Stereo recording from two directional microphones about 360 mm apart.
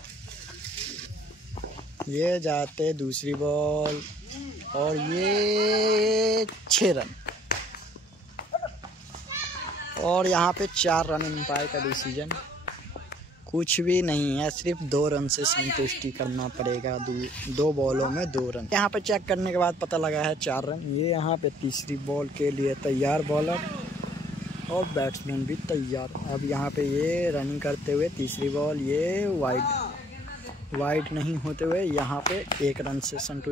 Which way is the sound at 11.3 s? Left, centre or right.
Left.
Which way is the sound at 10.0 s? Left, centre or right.
Centre.